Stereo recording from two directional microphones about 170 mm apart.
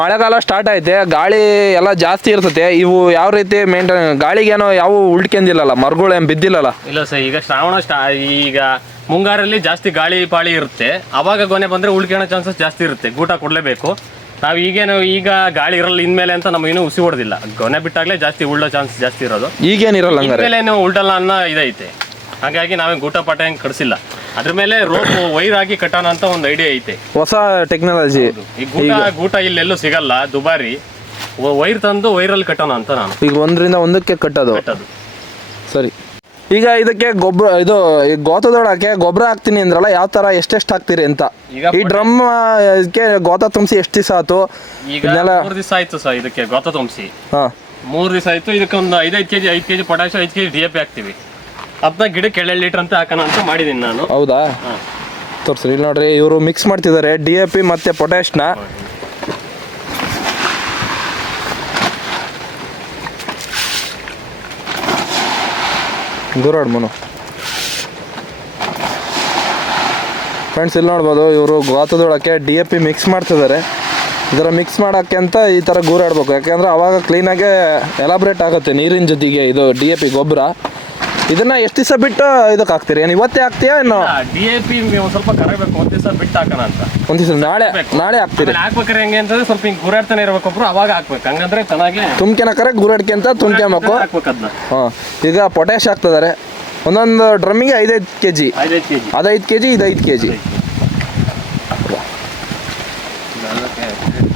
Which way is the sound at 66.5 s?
15° left (ahead or behind).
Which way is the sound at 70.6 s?
20° left (ahead or behind).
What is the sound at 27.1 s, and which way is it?
Speech, 15° left (ahead or behind).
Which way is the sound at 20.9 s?
Centre (ahead or behind).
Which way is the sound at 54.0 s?
30° left (ahead or behind).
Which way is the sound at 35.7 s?
30° left (ahead or behind).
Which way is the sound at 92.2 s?
20° left (ahead or behind).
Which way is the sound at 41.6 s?
Centre (ahead or behind).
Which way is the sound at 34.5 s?
5° right (ahead or behind).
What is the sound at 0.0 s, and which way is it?
Speech, 10° right (ahead or behind).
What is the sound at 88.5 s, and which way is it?
Speech, 10° right (ahead or behind).